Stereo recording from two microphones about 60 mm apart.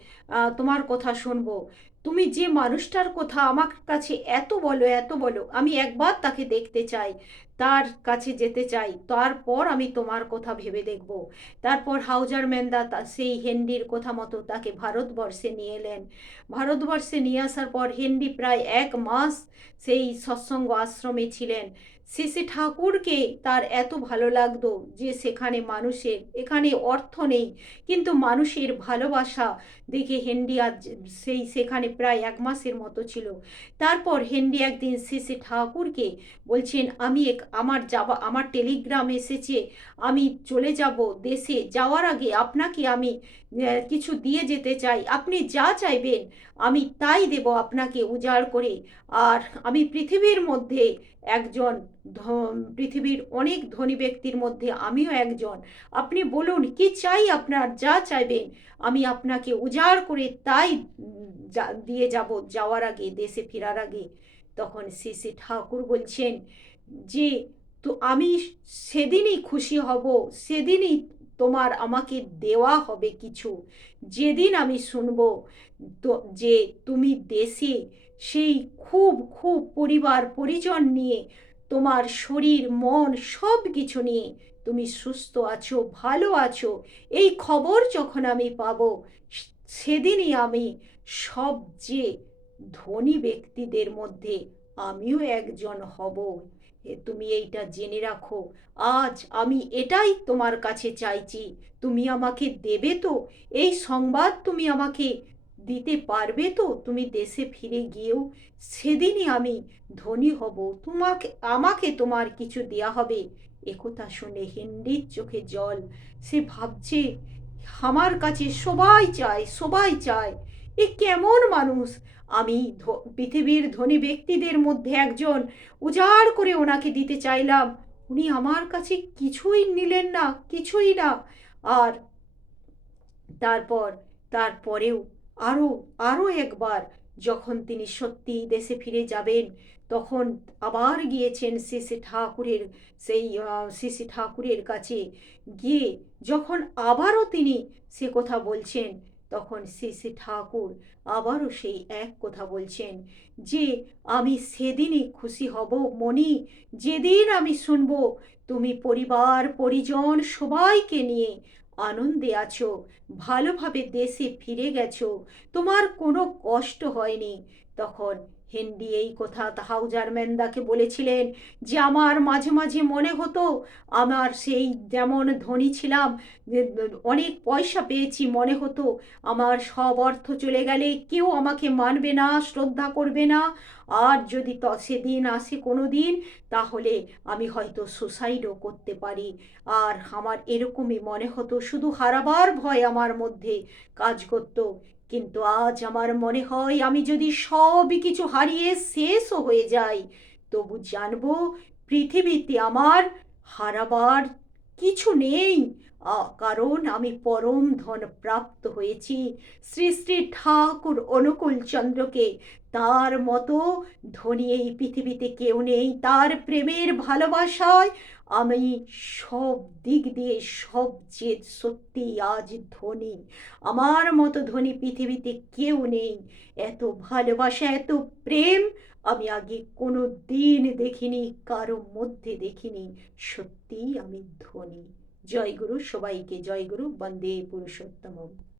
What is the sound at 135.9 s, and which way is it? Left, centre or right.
A woman's voice, centre.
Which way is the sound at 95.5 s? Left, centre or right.
Centre.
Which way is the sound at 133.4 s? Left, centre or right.
Left.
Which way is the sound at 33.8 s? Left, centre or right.
Centre.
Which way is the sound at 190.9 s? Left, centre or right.
Left.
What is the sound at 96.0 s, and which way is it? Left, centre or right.
A woman's voice, centre.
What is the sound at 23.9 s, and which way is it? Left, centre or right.
A woman's voice, left.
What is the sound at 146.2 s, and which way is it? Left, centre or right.
A woman's voice, left.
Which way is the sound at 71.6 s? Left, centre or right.
Centre.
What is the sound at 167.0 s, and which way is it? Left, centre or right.
Speech, left.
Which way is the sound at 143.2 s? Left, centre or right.
Left.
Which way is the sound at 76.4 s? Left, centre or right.
Centre.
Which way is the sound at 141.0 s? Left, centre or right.
Left.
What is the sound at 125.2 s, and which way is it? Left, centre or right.
A woman's voice, centre.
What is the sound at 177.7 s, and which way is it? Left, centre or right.
Speech, left.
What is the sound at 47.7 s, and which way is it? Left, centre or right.
A woman's voice, left.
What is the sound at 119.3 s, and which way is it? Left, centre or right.
A woman's voice, left.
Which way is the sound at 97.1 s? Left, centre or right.
Left.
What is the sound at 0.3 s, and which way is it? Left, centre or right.
A woman's voice, centre.